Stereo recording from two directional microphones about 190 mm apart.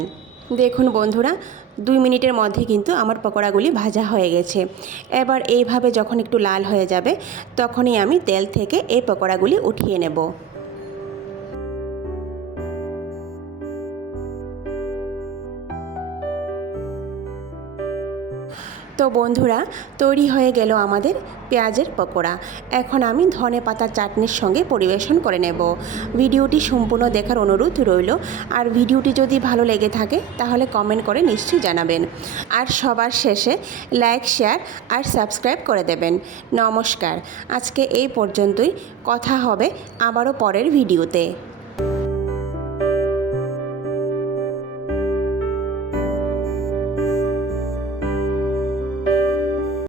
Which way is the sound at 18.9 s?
45° right (ahead or behind).